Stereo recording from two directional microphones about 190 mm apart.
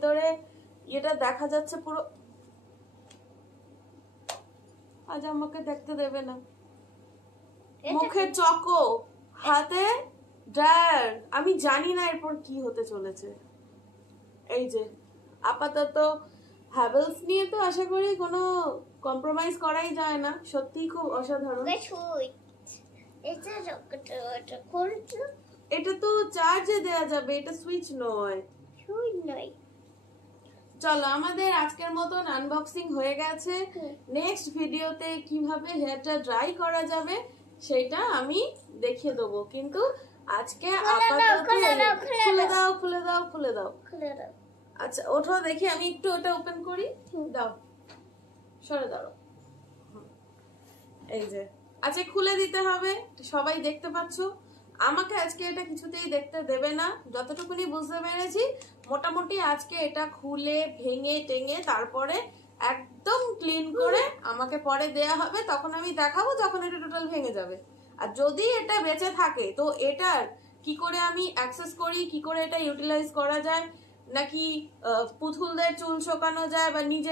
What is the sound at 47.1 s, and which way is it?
A woman's voice, 40° left (ahead or behind).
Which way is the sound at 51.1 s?
15° left (ahead or behind).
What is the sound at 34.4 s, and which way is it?
A woman's voice, 15° left (ahead or behind).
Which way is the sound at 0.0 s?
15° left (ahead or behind).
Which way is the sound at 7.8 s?
10° left (ahead or behind).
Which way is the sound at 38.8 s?
20° left (ahead or behind).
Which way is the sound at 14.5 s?
15° left (ahead or behind).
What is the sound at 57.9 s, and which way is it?
A woman's voice, 15° left (ahead or behind).